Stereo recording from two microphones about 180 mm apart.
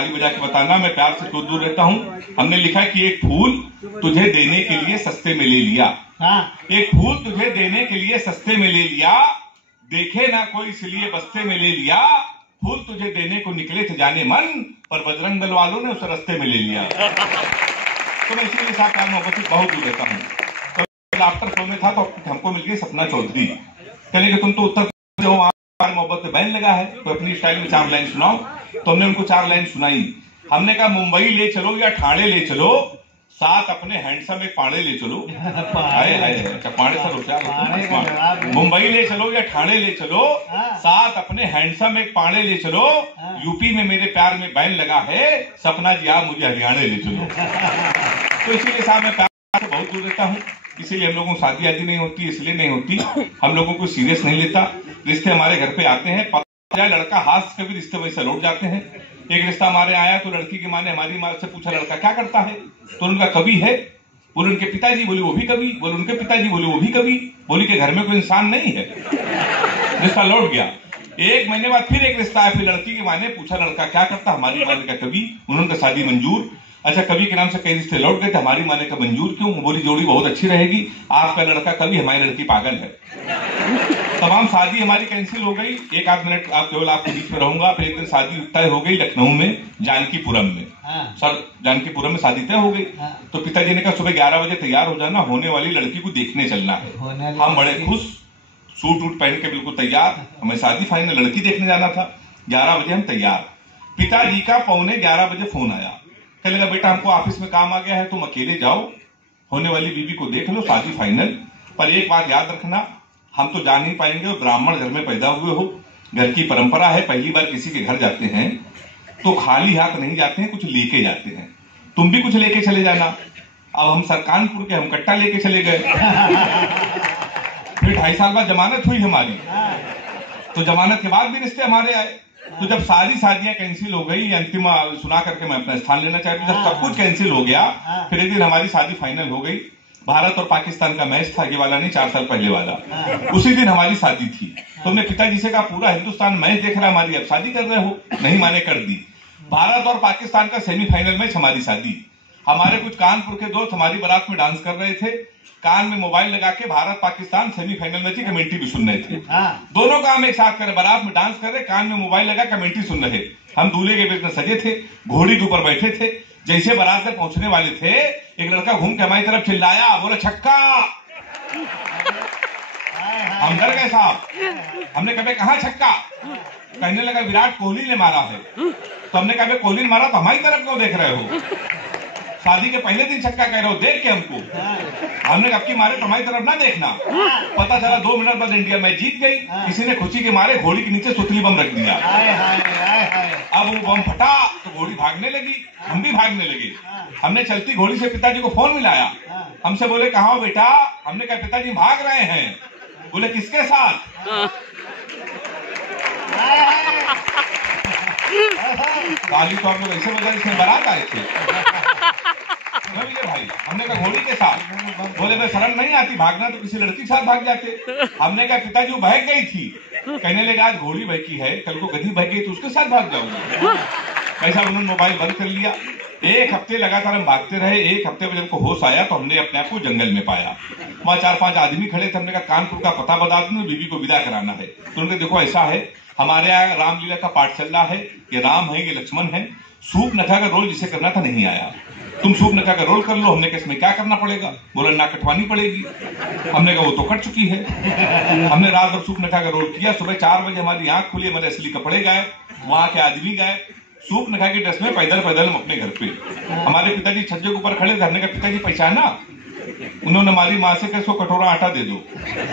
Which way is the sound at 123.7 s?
20° left (ahead or behind).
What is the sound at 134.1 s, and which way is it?
A man's voice, 20° left (ahead or behind).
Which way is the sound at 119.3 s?
25° left (ahead or behind).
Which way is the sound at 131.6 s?
25° left (ahead or behind).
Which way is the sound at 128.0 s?
20° left (ahead or behind).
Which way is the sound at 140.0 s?
20° left (ahead or behind).